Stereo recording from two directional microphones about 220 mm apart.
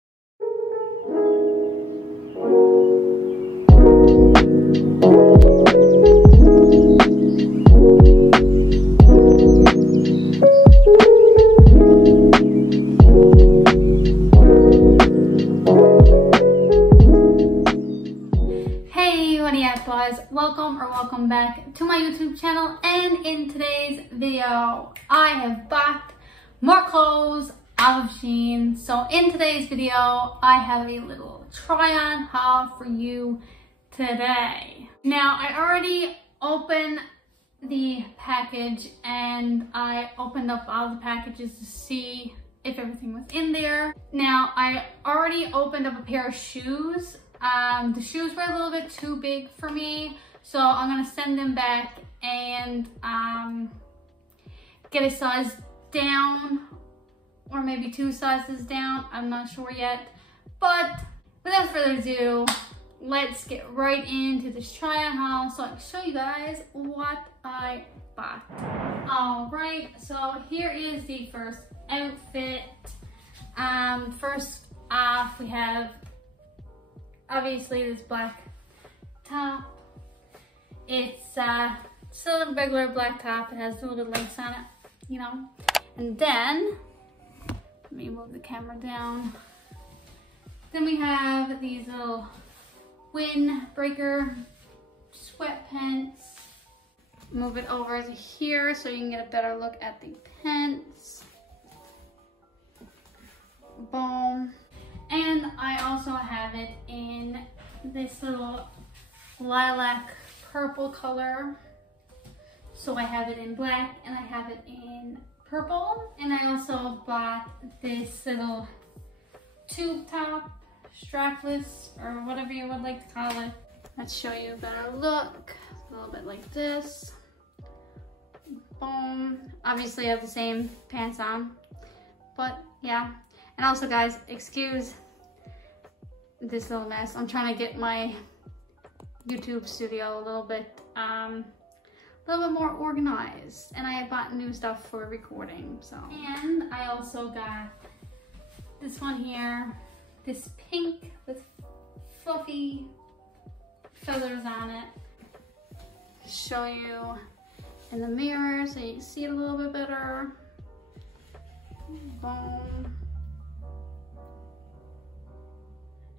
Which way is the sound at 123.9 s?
15° left (ahead or behind).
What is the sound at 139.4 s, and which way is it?
A woman's voice, 15° left (ahead or behind).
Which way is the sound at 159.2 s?
20° left (ahead or behind).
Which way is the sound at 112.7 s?
5° right (ahead or behind).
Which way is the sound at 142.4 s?
15° left (ahead or behind).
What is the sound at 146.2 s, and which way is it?
A woman's voice, 5° right (ahead or behind).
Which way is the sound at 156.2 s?
15° left (ahead or behind).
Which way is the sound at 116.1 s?
5° right (ahead or behind).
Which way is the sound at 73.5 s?
5° right (ahead or behind).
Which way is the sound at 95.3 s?
5° right (ahead or behind).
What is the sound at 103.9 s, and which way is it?
Music, 15° left (ahead or behind).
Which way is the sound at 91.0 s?
5° right (ahead or behind).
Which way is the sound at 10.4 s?
50° right (ahead or behind).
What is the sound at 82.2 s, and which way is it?
A woman's voice, 5° right (ahead or behind).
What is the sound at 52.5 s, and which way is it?
A woman's voice, 5° right (ahead or behind).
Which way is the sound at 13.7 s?
20° right (ahead or behind).